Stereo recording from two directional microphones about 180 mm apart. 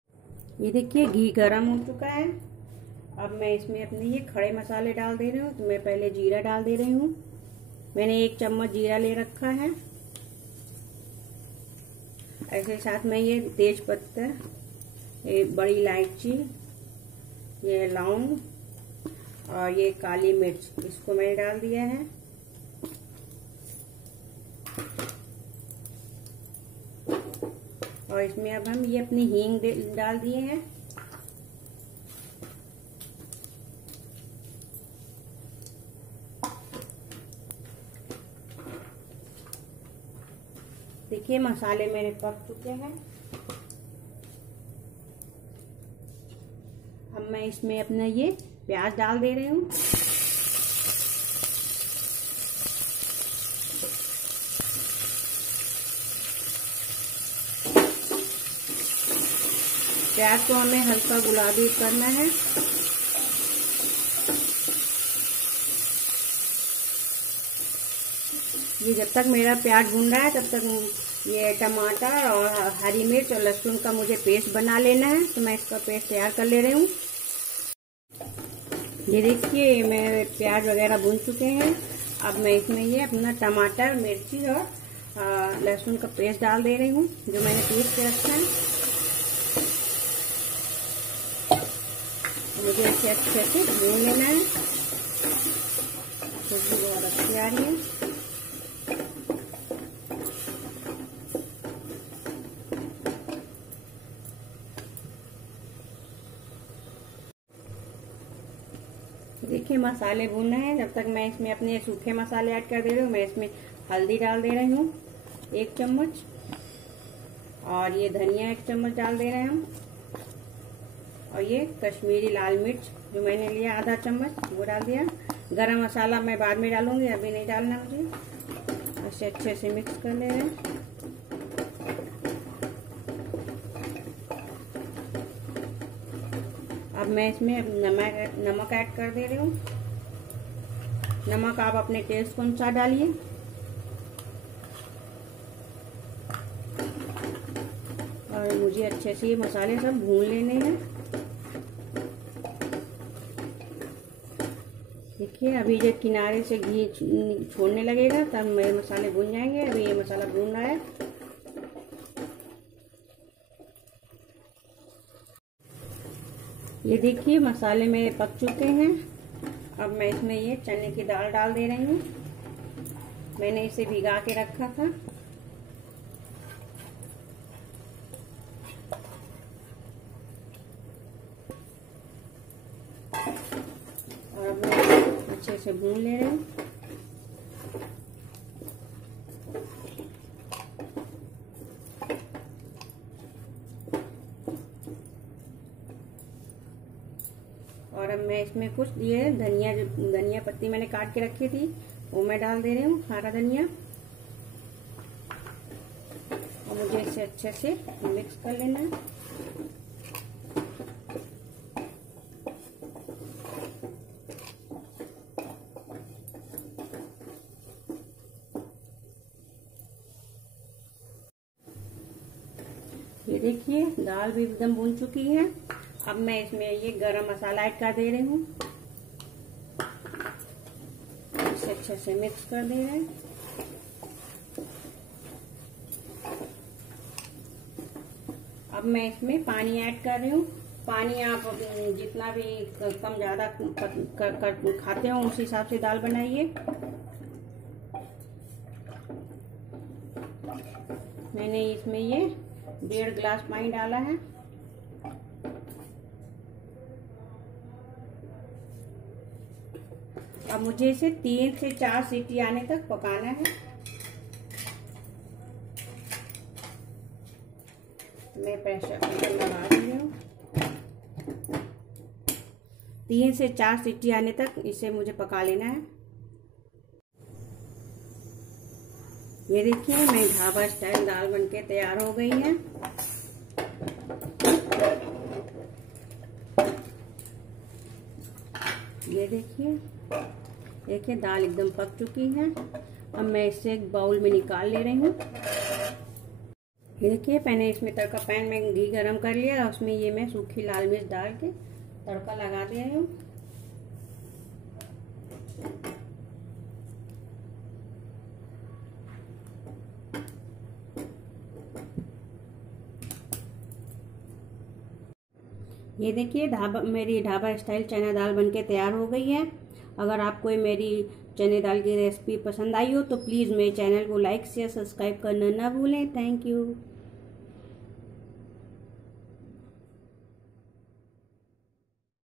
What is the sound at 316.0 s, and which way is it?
A woman's voice, centre (ahead or behind).